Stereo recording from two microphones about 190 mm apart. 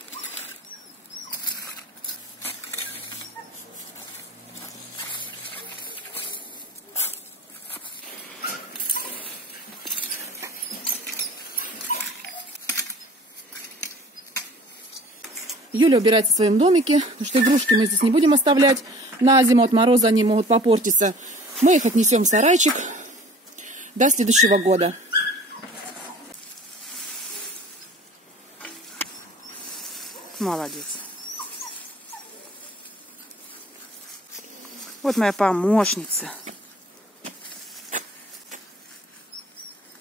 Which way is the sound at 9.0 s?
45° left (ahead or behind).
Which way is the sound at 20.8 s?
40° right (ahead or behind).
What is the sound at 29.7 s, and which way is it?
Snake, centre (ahead or behind).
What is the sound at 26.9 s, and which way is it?
Steam, centre (ahead or behind).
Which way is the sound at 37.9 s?
40° right (ahead or behind).